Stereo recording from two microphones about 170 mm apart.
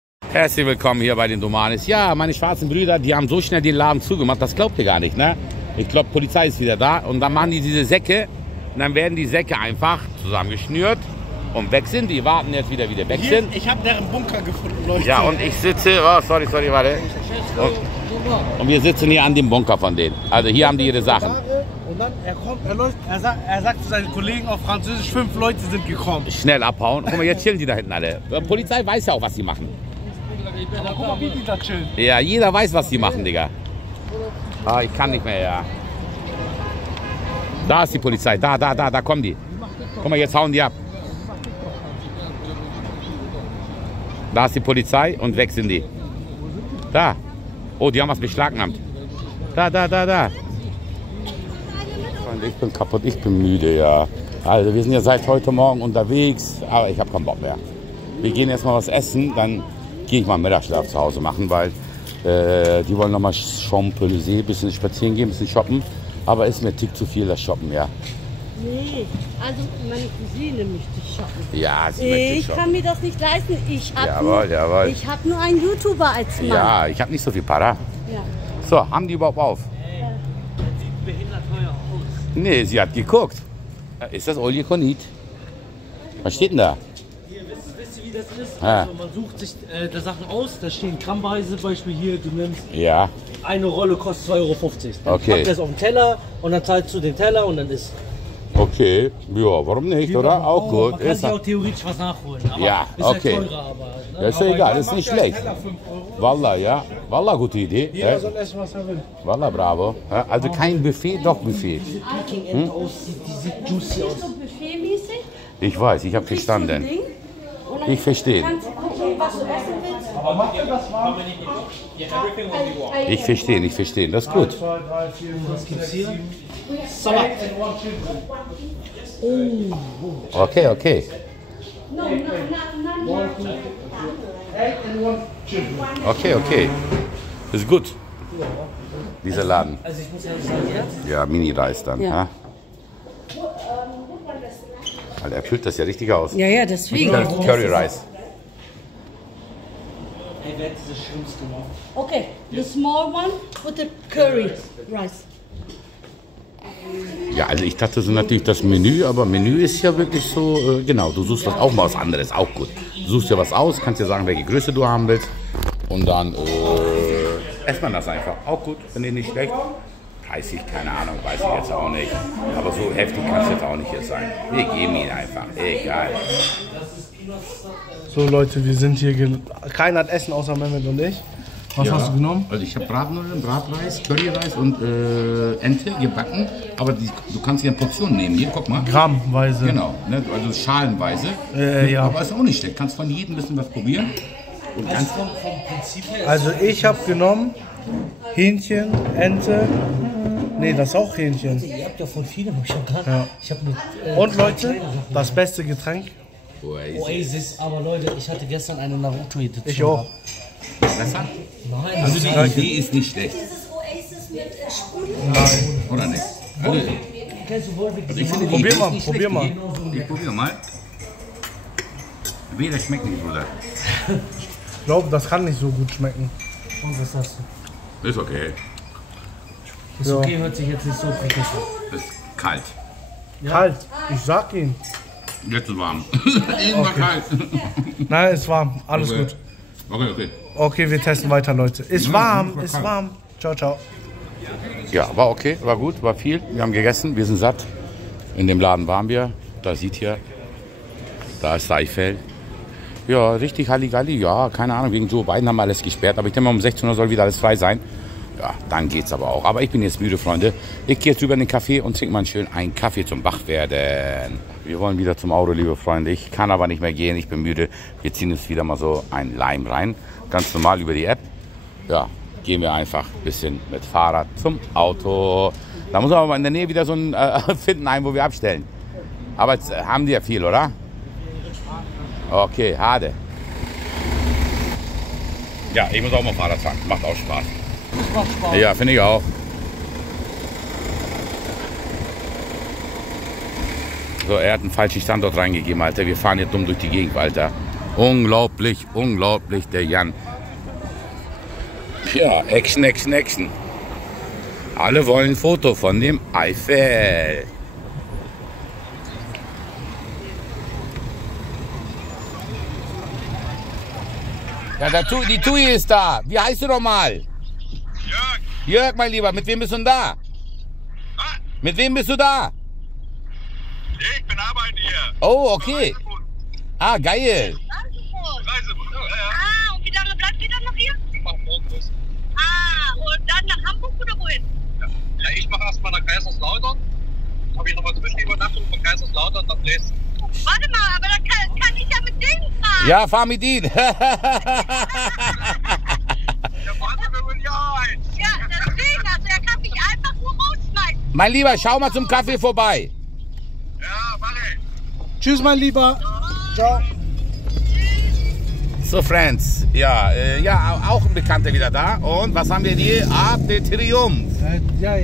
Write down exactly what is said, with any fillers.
Herzlich willkommen hier bei den Domanes. Ja, meine schwarzen Brüder, die haben so schnell den Laden zugemacht, das glaubt ihr gar nicht, ne? Ich glaube, Polizei ist wieder da und dann machen die diese Säcke und dann werden die Säcke einfach zusammengeschnürt und weg sind. Die warten jetzt wieder, wieder weg hier, sind. Ich habe deren Bunker gefunden, Leute. Ja, und ich sitze, oh, sorry, sorry, warte. Und, und wir sitzen hier an dem Bunker von denen. Also hier haben die ihre Sachen. Und dann, er kommt, er läuft, er sagt, er sagt zu seinen Kollegen auf Französisch, fünf Leute sind gekommen. Schnell abhauen. Guck mal, jetzt chillen die da hinten alle. Die Polizei weiß ja auch, was sie machen. Aber guck mal, wie die da chillen. Ja, jeder weiß, was die machen, Digga. Ah, ich kann nicht mehr, ja. Da ist die Polizei, da, da, da, da kommen die. Guck mal, jetzt hauen die ab. Da ist die Polizei und weg sind die. Da. Oh, die haben was beschlagnahmt. Da, da, da, da. Ich bin kaputt, ich bin müde, ja. Also wir sind ja seit heute Morgen unterwegs, aber ich habe keinen Bock mehr. Wir gehen jetzt mal was essen, dann gehe ich mal einen Mittagsschlaf zu Hause machen, weil äh, die wollen nochmal Champs-Élysées, ein bisschen spazieren gehen, ein bisschen shoppen. Aber ist mir tick zu viel, das Shoppen, ja. Nee, also meine Cousine möchte shoppen. Ja, sie möchte ich shoppen. Ich kann mir das nicht leisten. Ich habe nur, hab nur einen YouTuber als Mann. Ja, ich habe nicht so viel Para. Ja. So, haben die überhaupt auf? Ja. Das sieht behindert teuer aus. Nee, sie hat geguckt. Ist das all you can eat? Was steht denn da? Hier, wisst, wisst ihr, wie das ist? Ja. Also man sucht sich äh, da Sachen aus, da stehen Grammweise, Beispiel hier, du nimmst... Ja. Eine Rolle kostet zwei Euro fünfzig. Dann okay. Packst du das auf den Teller und dann zahlst du den Teller und dann ist... Okay, ja, warum nicht, hier oder? Auch, auch gut. Man kann sich auch theoretisch was nachholen, aber ja, ist okay. Halt teurer, aber... Ne? Das ist ja egal, das ist nicht schlecht. Wallah, ja. Wallah, gute Idee. Jeder soll essen, was er will. Wallah, bravo. Ja, also kein Buffet, doch Buffet. Diese Peking-Ente hm? aus, die sieht juicy aus. Buffet-mäßig? Ich weiß, ich habe verstanden. Ich verstehe. Ich verstehe, ich verstehe. Das ist gut. Was gibt's hier? Salat. Okay, okay. Okay, okay. Das ist gut. Dieser Laden. Also ich muss ja sagen, ja, Mini-Reis dann. Ja. Weil er füllt das ja richtig aus. Ja, ja, deswegen. Curry Rice. Ey, wer hat diese Shrimps gemacht? Okay, the small one with the curry rice. Ja, also ich dachte so natürlich das Menü, aber Menü ist ja wirklich so, äh, genau, du suchst das auch mal was anderes, auch gut. Du suchst dir was aus, kannst dir sagen, welche Größe du haben willst und dann äh, esst man das einfach. Auch gut, finde ich nicht schlecht. dreißig, keine Ahnung, weiß ich jetzt auch nicht. Aber so heftig kann es jetzt auch nicht hier sein. Wir geben ihn einfach, egal. So Leute, wir sind hier, keiner hat Essen außer Mehmet und ich. Was ja, hast du genommen? Also ich habe Bratnudeln, Bratreis, Curryreis und äh, Ente gebacken. Aber die, du kannst hier eine Portion nehmen. Hier, guck mal. Grammweise. Genau, ne? Also schalenweise. Äh, ja. Aber ist auch nicht schlecht. Kannst von jedem ein bisschen was probieren. Und ganz Also ich habe genommen Hähnchen, Ente. Nee, das ist auch Hähnchen. Ihr habt ja von vielem schon gar ja. Ich hab mit, äh, Und Leute, das beste Getränk? Oasis. Oasis. Aber Leute, ich hatte gestern eine Naruto-Edition. Ich auch. Besser? Nein. Also die Idee ist nicht schlecht. Dieses Oasis mit äh, Sprudel? Nein. Oder nicht? Also, also ich finde, die probier mal, probier mal. Ich probiere mal. Weh, das schmeckt nicht so sehr. Ich glaube, das kann nicht so gut schmecken. Und was sagst du? Ist okay. Ist okay, hört sich jetzt nicht so prickelnd an. Ist kalt. Ja. Kalt? Ich sag ihn. Jetzt ist warm. Irgendwann okay. Kalt. Nein, ist warm. Alles okay. Gut. Okay, okay. Okay, wir testen weiter, Leute. Ist warm, ist warm. Ciao, ciao. Ja, war okay, war gut, war viel. Wir haben gegessen, wir sind satt. In dem Laden waren wir. Da sieht ihr, da ist Seifeld. Ja, richtig Halligalli, ja, keine Ahnung, wegen Joe Biden haben wir alles gesperrt. Aber ich denke mal, um sechzehn Uhr soll wieder alles frei sein. Ja, dann geht's aber auch. Aber ich bin jetzt müde, Freunde. Ich gehe jetzt rüber in den Café und trinke mal schön einen Kaffee zum Wachwerden. Wir wollen wieder zum Auto, liebe Freunde. Ich kann aber nicht mehr gehen, ich bin müde. Wir ziehen jetzt wieder mal so ein Lime rein. Ganz normal über die App. Ja, gehen wir einfach ein bisschen mit Fahrrad zum Auto. Da muss man aber in der Nähe wieder so ein äh, finden, einen, wo wir abstellen. Aber jetzt äh, haben die ja viel, oder? Okay, Hade. Ja, ich muss auch mal Fahrrad fahren. Macht auch Spaß. Das macht Spaß. Ja, finde ich auch. So, er hat einen falschen Standort reingegeben, Alter. Wir fahren jetzt dumm durch die Gegend, Alter. Unglaublich, unglaublich, der Jan. Ja, Action, Action, Action. Alle wollen ein Foto von dem Eifel. Ja, der tu, die Tui ist da. Wie heißt du doch mal? Jörg. Jörg, mein Lieber, mit wem bist du denn da? Was? Mit wem bist du da? Ich bin arbeiten hier. Oh, okay. Ah, geil. Reisebus. Ah, und wie lange bleibt ihr dann noch hier? Ah, und dann nach Hamburg oder wohin? Ja, ich mache erstmal nach Kaiserslautern. Habe ich nochmal Zwischenübernachtung von Kaiserslautern nach Dresden. Warte mal, aber dann kann, kann ich ja mit denen fahren. Ja, fahr mit ihnen. Ja, fahren wir wohl ja ein. Ja, deswegen, also er kann mich einfach nur rausschneiden. Mein Lieber, schau mal zum Kaffee vorbei. Ja, mach ich. Tschüss, mein Lieber. Ciao. So, Friends. Ja, äh, ja, auch ein Bekannter wieder da. Und was haben wir hier? Arc de Triomphe. Ja, ja.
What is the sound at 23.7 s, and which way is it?
Speech, 15° left (ahead or behind).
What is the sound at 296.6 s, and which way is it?
Speech, 15° left (ahead or behind).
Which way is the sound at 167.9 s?
20° left (ahead or behind).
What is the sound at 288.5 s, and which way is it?
A man's voice, 20° left (ahead or behind).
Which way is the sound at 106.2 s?
40° left (ahead or behind).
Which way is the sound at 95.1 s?
20° left (ahead or behind).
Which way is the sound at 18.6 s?
45° left (ahead or behind).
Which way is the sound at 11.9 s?
25° left (ahead or behind).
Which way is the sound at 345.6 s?
5° left (ahead or behind).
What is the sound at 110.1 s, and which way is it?
Speech, 15° left (ahead or behind).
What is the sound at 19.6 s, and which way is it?
Speech, 25° left (ahead or behind).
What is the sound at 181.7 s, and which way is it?
A man's voice, 10° left (ahead or behind).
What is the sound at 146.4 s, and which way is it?
Speech, 90° left.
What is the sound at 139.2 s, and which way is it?
Speech, 20° left (ahead or behind).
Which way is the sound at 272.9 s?
20° left (ahead or behind).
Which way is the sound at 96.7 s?
45° right (ahead or behind).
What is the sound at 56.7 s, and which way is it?
Speech, 45° left (ahead or behind).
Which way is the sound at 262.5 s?
10° left (ahead or behind).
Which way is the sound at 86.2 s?
35° left (ahead or behind).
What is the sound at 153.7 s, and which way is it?
Speech, 70° left (ahead or behind).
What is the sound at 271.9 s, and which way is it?
Speech, 35° left (ahead or behind).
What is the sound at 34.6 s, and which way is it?
Speech, 15° right (ahead or behind).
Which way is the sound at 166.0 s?
35° left (ahead or behind).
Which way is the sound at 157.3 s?
20° left (ahead or behind).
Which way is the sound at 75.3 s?
20° left (ahead or behind).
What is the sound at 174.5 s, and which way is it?
A man's voice, 15° left (ahead or behind).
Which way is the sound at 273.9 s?
15° left (ahead or behind).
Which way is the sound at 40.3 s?
15° left (ahead or behind).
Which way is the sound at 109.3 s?
35° left (ahead or behind).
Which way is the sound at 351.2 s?
5° left (ahead or behind).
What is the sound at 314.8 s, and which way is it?
Speech, 10° left (ahead or behind).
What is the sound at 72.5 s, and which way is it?
Speech, 40° left (ahead or behind).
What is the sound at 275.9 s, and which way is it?
A man's voice, 15° left (ahead or behind).